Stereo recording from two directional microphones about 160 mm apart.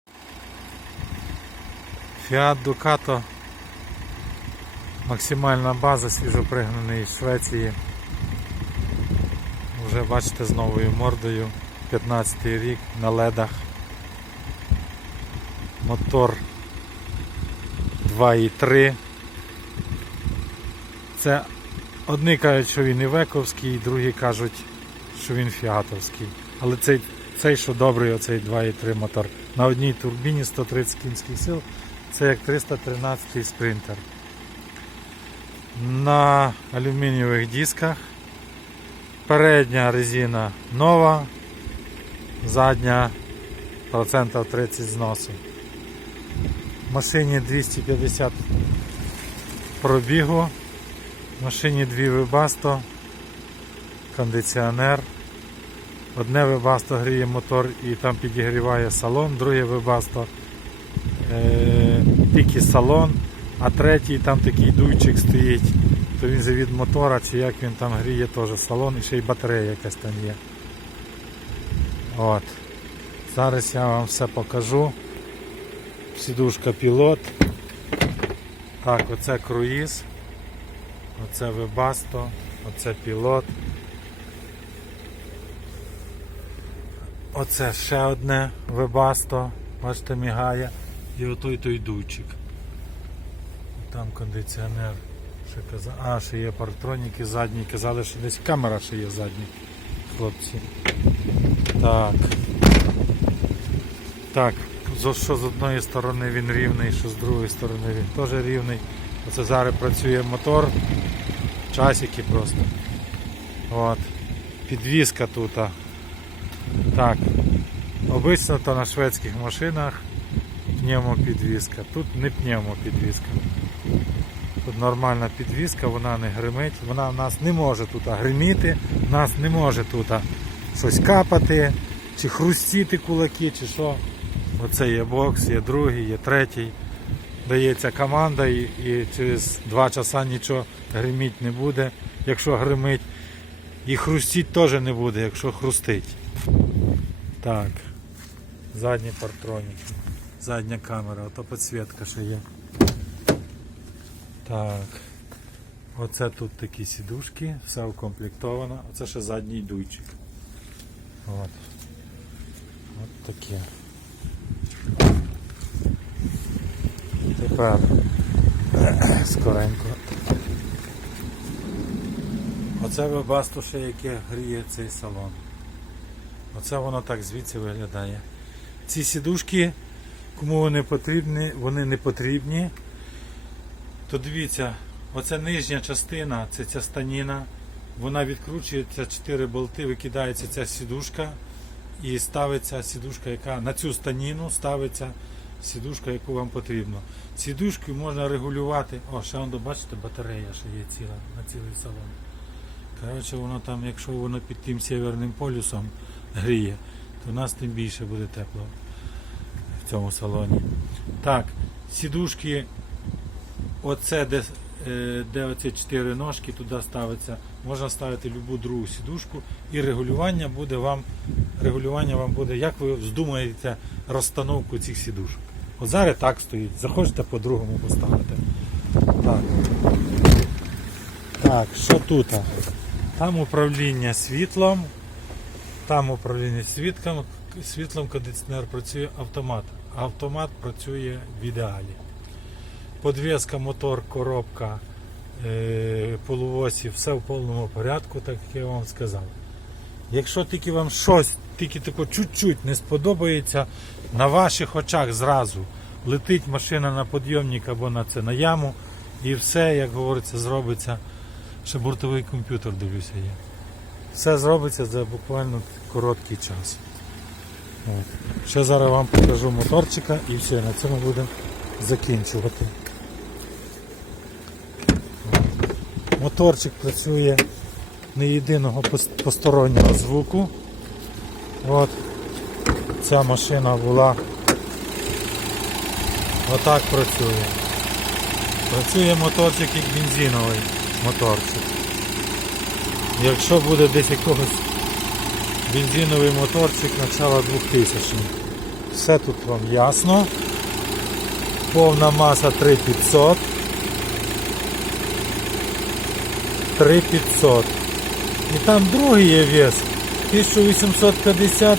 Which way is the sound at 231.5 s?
30° left (ahead or behind).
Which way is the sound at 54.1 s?
20° left (ahead or behind).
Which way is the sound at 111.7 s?
Centre (ahead or behind).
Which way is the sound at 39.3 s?
5° left (ahead or behind).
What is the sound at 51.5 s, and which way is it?
Speech, 10° left (ahead or behind).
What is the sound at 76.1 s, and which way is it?
Speech, 30° left (ahead or behind).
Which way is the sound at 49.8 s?
5° left (ahead or behind).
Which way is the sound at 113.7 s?
Centre (ahead or behind).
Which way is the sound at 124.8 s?
10° left (ahead or behind).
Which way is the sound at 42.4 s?
5° left (ahead or behind).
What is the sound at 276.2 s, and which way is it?
Speech, 20° left (ahead or behind).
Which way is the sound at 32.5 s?
25° left (ahead or behind).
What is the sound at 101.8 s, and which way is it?
Speech, 35° left (ahead or behind).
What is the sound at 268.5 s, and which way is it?
Speech, 40° left (ahead or behind).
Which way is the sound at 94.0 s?
25° left (ahead or behind).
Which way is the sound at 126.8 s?
25° left (ahead or behind).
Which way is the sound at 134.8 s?
Centre (ahead or behind).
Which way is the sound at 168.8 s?
20° left (ahead or behind).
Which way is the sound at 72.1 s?
25° left (ahead or behind).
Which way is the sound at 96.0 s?
20° left (ahead or behind).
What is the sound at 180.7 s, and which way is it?
Speech, 15° left (ahead or behind).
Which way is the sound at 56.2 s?
15° left (ahead or behind).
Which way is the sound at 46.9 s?
15° left (ahead or behind).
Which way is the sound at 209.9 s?
10° right (ahead or behind).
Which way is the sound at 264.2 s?
20° left (ahead or behind).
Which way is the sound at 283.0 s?
40° left (ahead or behind).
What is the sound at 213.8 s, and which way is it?
Speech, 5° right (ahead or behind).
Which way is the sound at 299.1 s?
20° left (ahead or behind).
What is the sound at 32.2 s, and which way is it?
Speech, 10° left (ahead or behind).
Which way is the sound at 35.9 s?
Centre (ahead or behind).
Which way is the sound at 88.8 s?
10° left (ahead or behind).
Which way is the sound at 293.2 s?
5° right (ahead or behind).